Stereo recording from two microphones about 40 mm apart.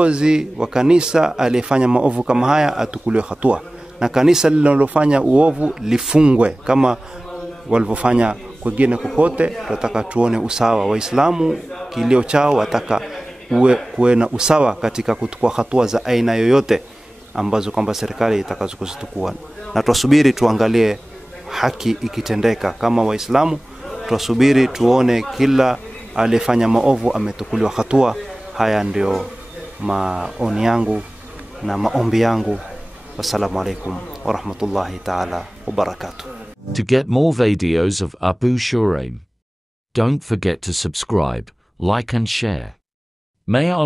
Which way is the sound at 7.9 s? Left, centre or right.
Right.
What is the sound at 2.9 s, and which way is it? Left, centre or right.
A man's voice, right.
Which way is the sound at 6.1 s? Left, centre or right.
Right.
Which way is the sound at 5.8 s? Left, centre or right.
Centre.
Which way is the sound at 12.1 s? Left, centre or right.
Right.